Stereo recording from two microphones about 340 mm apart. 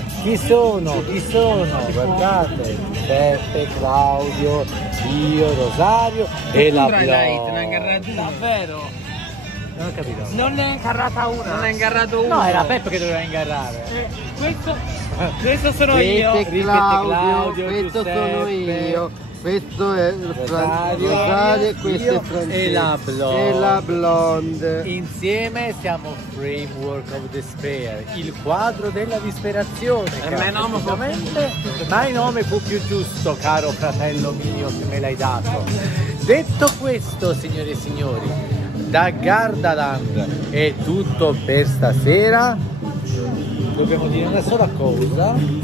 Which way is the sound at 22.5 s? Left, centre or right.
Centre.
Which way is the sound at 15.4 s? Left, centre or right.
Left.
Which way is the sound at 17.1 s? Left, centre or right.
Centre.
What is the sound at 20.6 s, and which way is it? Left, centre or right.
Speech, centre.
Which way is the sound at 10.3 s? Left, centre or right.
Centre.